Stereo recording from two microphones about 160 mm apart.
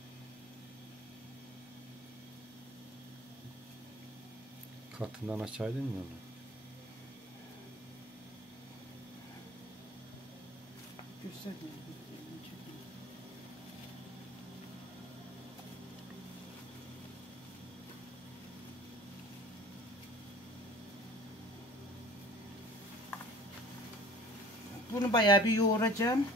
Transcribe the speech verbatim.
Katından aşağı inmiyor mu? Güzel. Bunu bayağı bir yoğuracağım.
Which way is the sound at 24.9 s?
25° left (ahead or behind).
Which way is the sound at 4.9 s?
5° right (ahead or behind).